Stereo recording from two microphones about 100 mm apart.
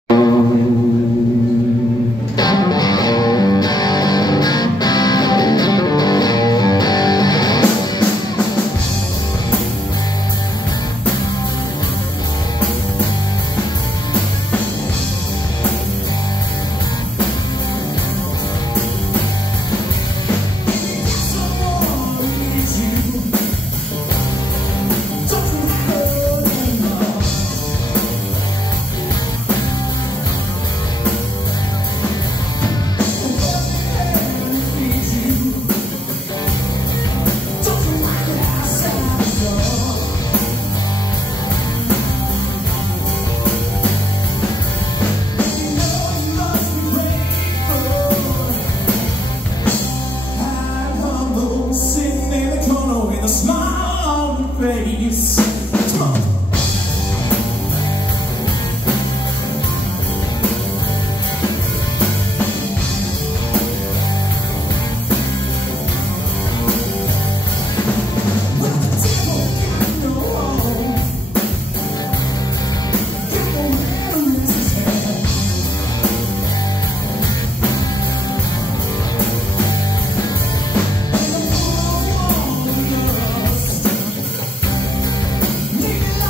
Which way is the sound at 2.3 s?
40° left (ahead or behind).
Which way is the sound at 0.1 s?
45° left (ahead or behind).